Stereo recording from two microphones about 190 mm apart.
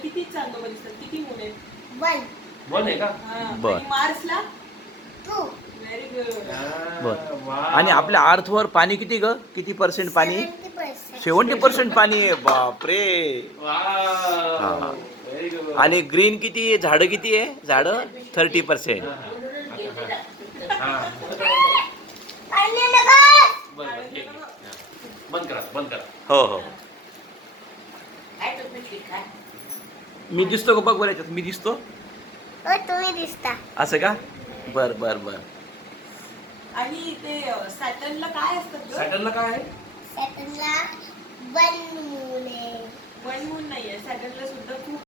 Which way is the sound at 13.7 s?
20° left (ahead or behind).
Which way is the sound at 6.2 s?
40° left (ahead or behind).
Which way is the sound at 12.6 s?
35° left (ahead or behind).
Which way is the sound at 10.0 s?
15° left (ahead or behind).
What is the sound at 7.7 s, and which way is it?
Speech, 15° left (ahead or behind).